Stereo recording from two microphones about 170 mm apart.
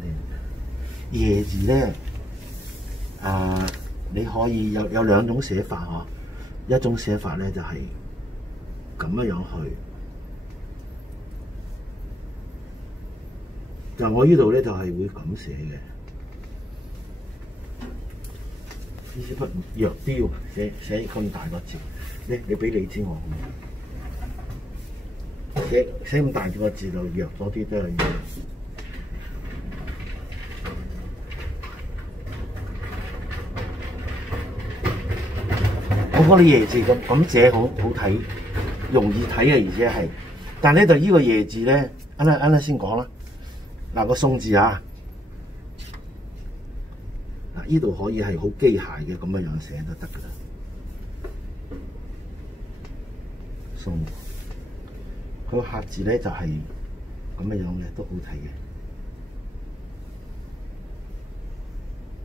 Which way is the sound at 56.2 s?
25° right (ahead or behind).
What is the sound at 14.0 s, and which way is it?
Speech, 20° right (ahead or behind).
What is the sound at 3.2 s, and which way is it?
Speech, 25° right (ahead or behind).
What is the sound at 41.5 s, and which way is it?
Speech, 25° right (ahead or behind).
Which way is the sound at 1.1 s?
20° right (ahead or behind).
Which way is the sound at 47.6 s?
20° right (ahead or behind).